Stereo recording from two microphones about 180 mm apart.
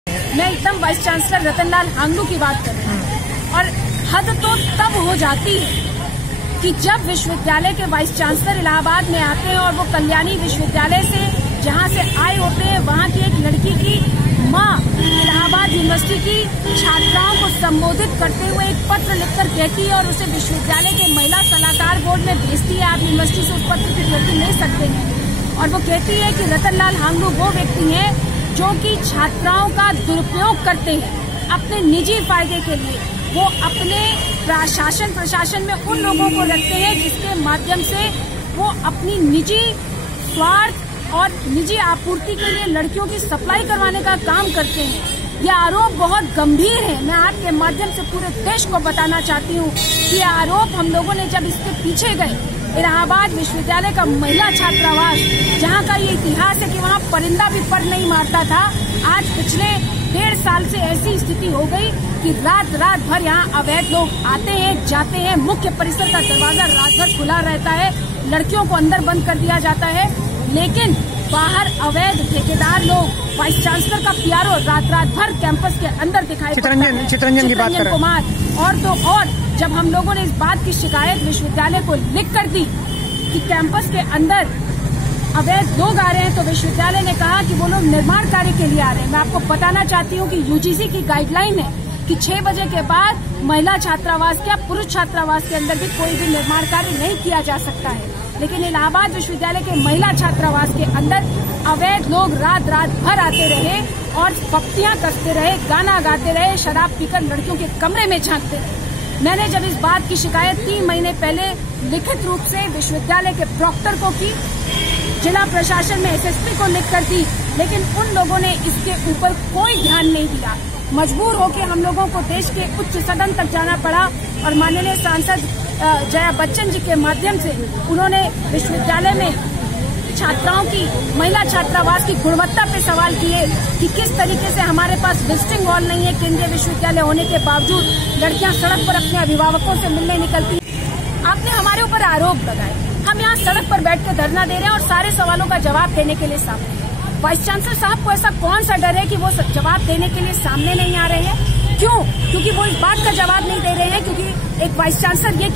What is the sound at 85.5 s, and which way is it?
Speech, 10° left (ahead or behind).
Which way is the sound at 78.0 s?
10° left (ahead or behind).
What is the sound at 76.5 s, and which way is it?
Speech, 20° left (ahead or behind).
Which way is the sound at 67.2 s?
5° left (ahead or behind).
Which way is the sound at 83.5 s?
10° left (ahead or behind).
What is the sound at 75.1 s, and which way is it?
Speech, 5° left (ahead or behind).